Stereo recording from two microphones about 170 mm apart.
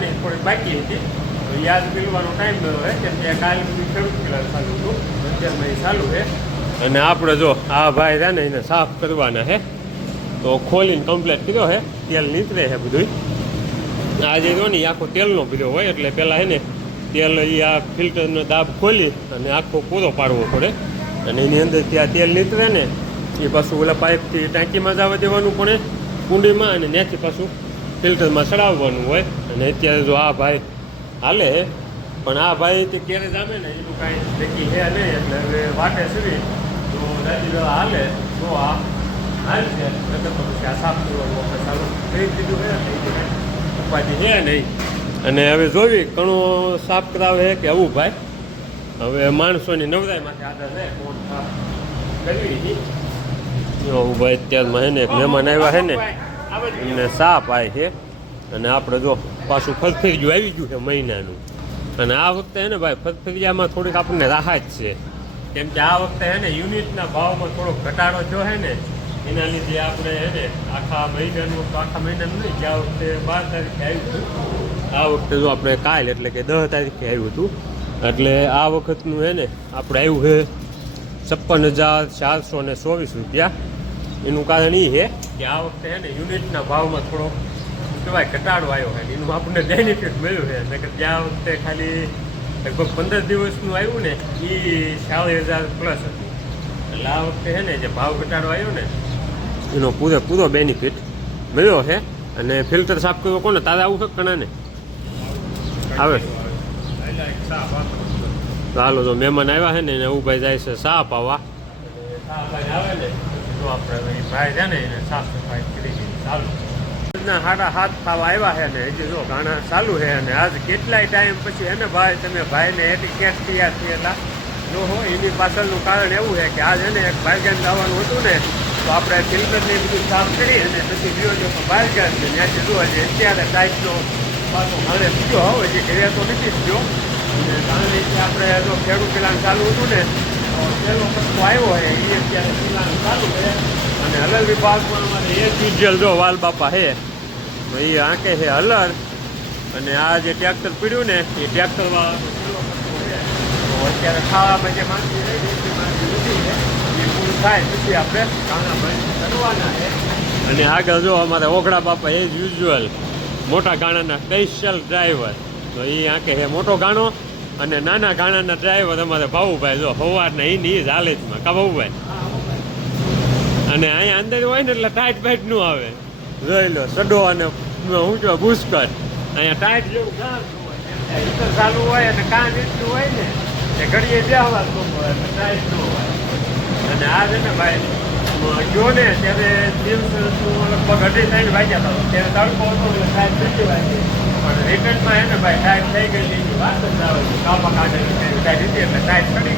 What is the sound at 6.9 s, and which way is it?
A man's voice, centre (ahead or behind).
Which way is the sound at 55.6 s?
10° right (ahead or behind).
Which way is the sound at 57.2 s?
15° right (ahead or behind).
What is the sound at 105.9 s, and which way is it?
Speech, 15° right (ahead or behind).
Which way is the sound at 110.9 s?
25° right (ahead or behind).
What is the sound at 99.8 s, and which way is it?
Speech, 20° right (ahead or behind).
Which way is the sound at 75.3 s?
25° right (ahead or behind).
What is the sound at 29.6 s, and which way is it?
Speech, 25° right (ahead or behind).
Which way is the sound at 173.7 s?
35° right (ahead or behind).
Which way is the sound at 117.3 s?
20° left (ahead or behind).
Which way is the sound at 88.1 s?
15° left (ahead or behind).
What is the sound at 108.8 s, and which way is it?
Speech, 20° right (ahead or behind).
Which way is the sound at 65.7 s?
25° left (ahead or behind).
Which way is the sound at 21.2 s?
25° right (ahead or behind).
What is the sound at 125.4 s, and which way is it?
Speech, 15° left (ahead or behind).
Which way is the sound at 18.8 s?
25° right (ahead or behind).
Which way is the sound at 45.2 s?
5° right (ahead or behind).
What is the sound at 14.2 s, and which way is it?
Speech, 35° right (ahead or behind).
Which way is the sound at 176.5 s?
25° right (ahead or behind).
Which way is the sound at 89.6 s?
15° left (ahead or behind).